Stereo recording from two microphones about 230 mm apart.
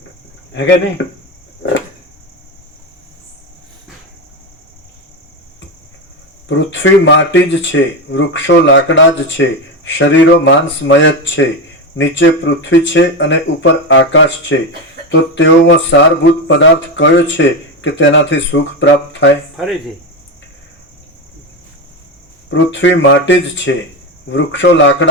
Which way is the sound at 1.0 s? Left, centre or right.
Left.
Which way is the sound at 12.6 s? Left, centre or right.
Left.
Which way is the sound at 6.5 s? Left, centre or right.
Left.